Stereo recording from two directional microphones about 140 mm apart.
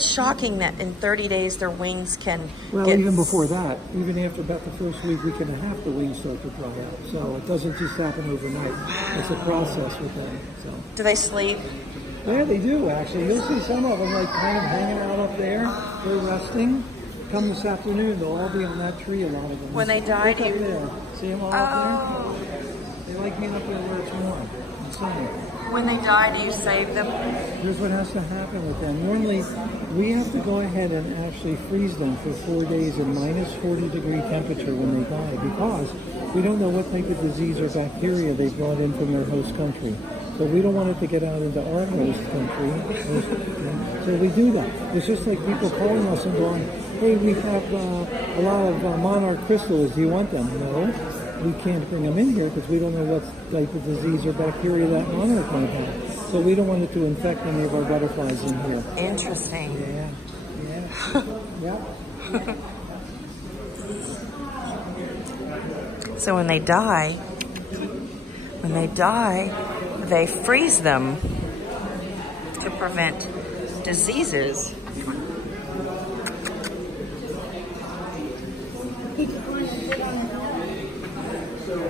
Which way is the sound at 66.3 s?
15° right (ahead or behind).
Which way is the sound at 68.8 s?
15° right (ahead or behind).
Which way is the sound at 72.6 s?
15° right (ahead or behind).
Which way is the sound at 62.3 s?
20° right (ahead or behind).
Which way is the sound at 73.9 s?
Centre (ahead or behind).